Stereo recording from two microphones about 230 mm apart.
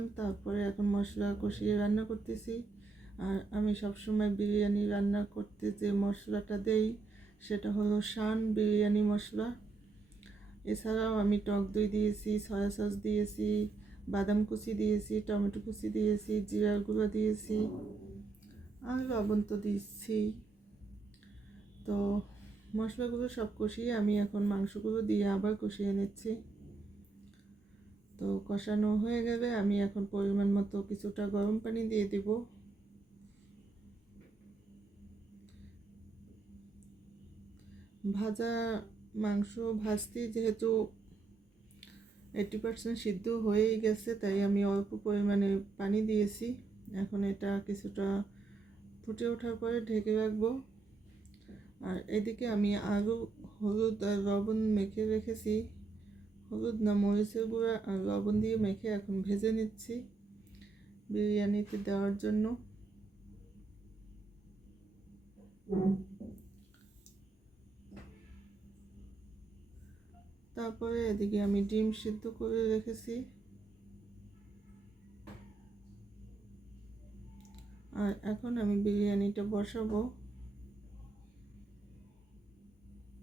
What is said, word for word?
তারপরে এখন মশলা কষিয়ে রান্না করতেছি। আর আমি সবসময় বিরিয়ানি রান্না করতে যে মশলাটা দেই সেটা হলো শান বিরিয়ানি মশলা। এছাড়াও আমি টক দই দিয়েছি, সয়া সস দিয়েছি, বাদাম কুচি দিয়েছি, টমেটো কুচি দিয়েছি, জিরার গুঁড়ো দিয়েছি, আর লবণ তো দিচ্ছি। তো মশলাগুলো সব কষিয়ে আমি এখন মাংসগুলো দিয়ে আবার কষিয়ে নিচ্ছি। তো কষানো হয়ে গেলে আমি এখন পরিমাণ মতো কিছুটা গরম পানি দিয়ে দিব। ভাজা মাংস ভাজতে যেহেতু এইটি পার্সেন্ট সিদ্ধ হয়েই গেছে, তাই আমি অল্প পরিমাণে পানি দিয়েছি। এখন এটা কিছুটা ফুটে ওঠার পরে ঢেকে রাখবো। আর এদিকে আমি আলু হলুদ আর লবণ মেখে রেখেছি, হলুদ না মরিচের গুঁড়া আর লবণ দিয়ে মেখে এখন ভেজে নিচ্ছি বিরিয়ানিতে দেওয়ার জন্য। তারপরে এদিকে আমি ডিম সিদ্ধ করে রেখেছি। আর এখন আমি বিরিয়ানিটা বসাবো।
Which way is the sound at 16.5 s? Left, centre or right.
Centre.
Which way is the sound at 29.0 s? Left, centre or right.
Left.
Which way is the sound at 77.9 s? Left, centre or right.
Centre.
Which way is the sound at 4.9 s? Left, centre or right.
Centre.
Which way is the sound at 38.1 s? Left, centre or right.
Left.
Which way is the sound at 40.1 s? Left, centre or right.
Left.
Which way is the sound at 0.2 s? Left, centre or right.
Centre.